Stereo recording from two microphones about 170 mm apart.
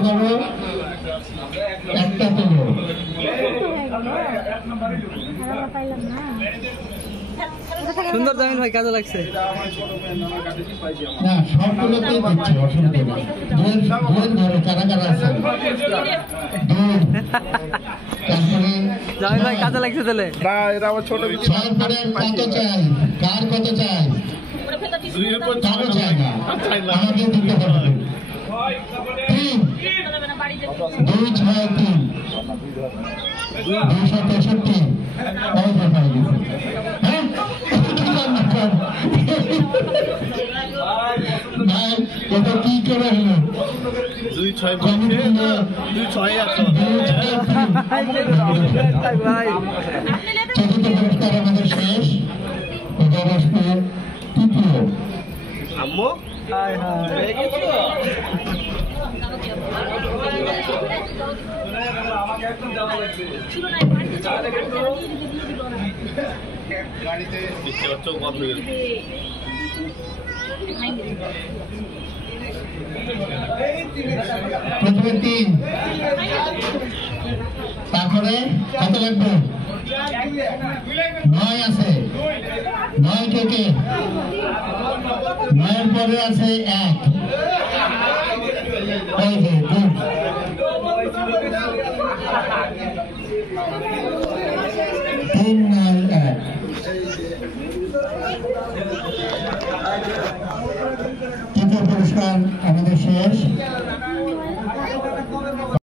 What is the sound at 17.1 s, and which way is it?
Speech, 10° left (ahead or behind).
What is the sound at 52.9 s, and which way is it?
Speech, 30° left (ahead or behind).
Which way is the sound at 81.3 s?
25° left (ahead or behind).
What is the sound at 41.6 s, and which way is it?
A man's voice, 30° left (ahead or behind).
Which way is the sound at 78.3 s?
25° left (ahead or behind).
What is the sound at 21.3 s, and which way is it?
A man's voice, 25° left (ahead or behind).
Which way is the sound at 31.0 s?
25° left (ahead or behind).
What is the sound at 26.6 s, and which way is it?
A man's voice, 25° left (ahead or behind).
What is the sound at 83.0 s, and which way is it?
A man's voice, 25° left (ahead or behind).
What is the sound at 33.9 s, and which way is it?
A man's voice, 30° left (ahead or behind).